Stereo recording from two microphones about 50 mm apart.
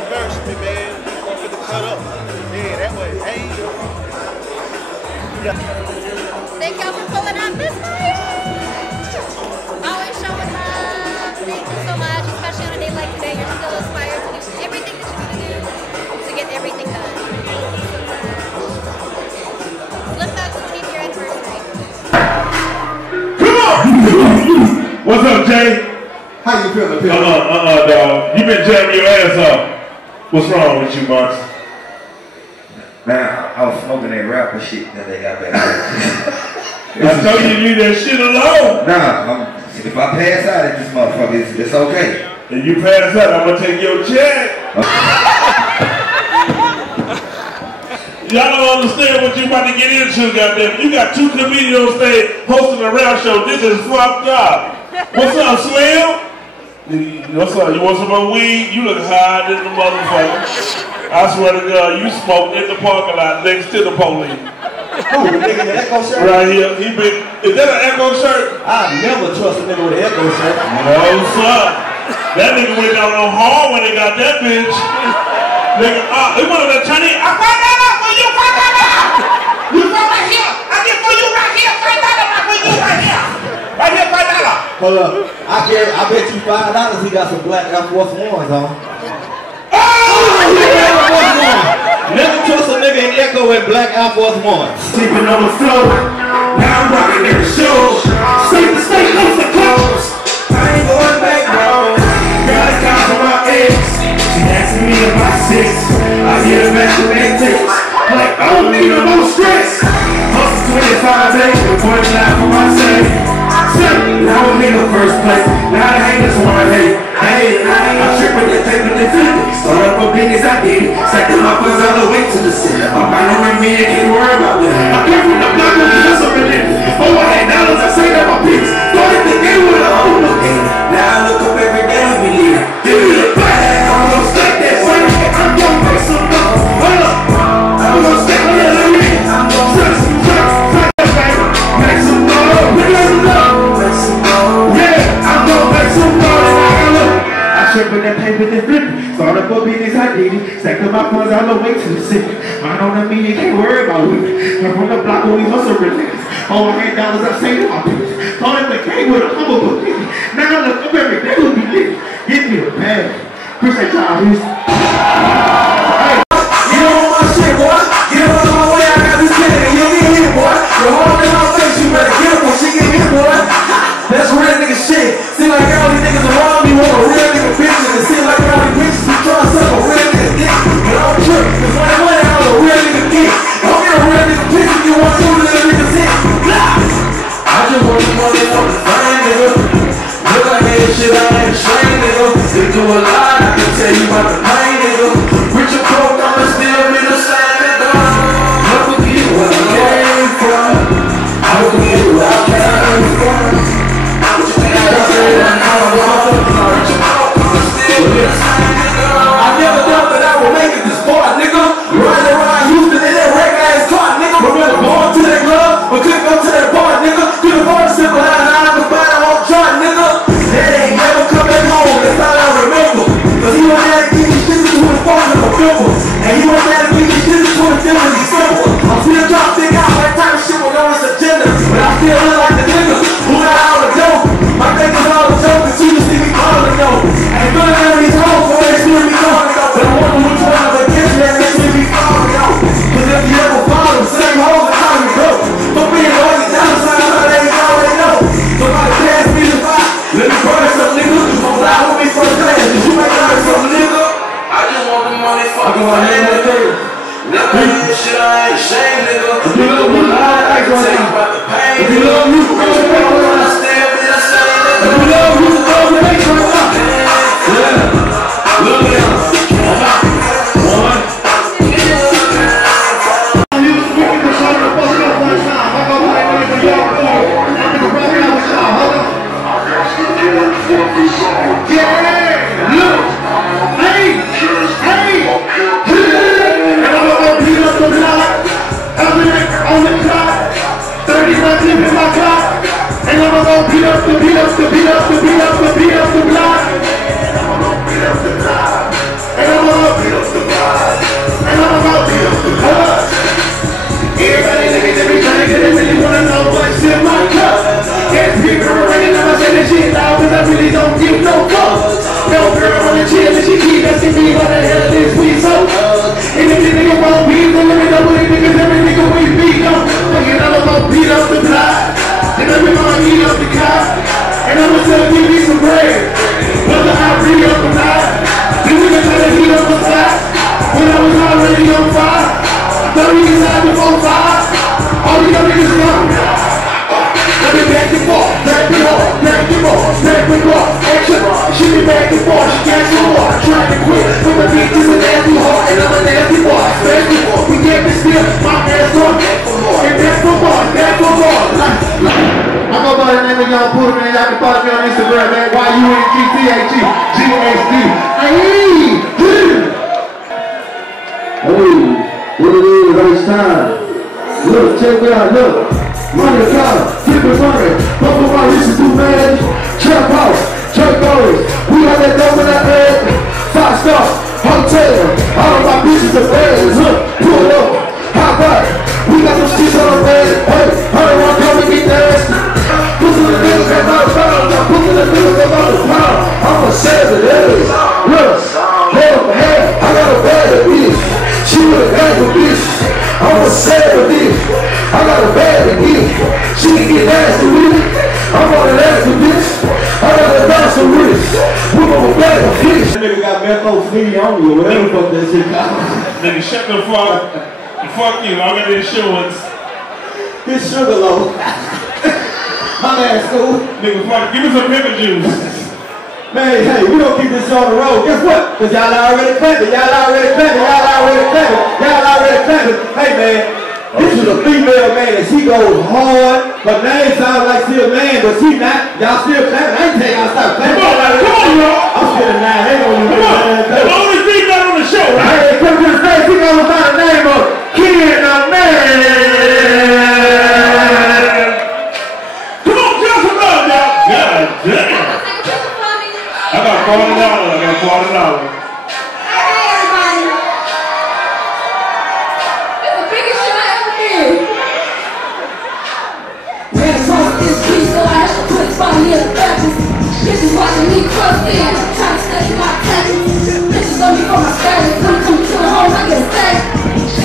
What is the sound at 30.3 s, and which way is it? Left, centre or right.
A man's voice, left.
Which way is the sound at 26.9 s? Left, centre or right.
Left.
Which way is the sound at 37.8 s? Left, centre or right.
Left.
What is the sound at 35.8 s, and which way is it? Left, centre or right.
A man's voice, left.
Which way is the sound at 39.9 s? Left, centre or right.
Left.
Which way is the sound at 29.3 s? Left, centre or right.
Centre.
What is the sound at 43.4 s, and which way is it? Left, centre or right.
A man's voice, left.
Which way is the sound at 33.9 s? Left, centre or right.
Left.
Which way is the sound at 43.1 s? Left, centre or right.
Centre.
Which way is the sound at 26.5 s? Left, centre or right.
Centre.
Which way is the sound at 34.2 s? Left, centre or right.
Centre.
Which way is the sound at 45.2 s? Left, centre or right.
Centre.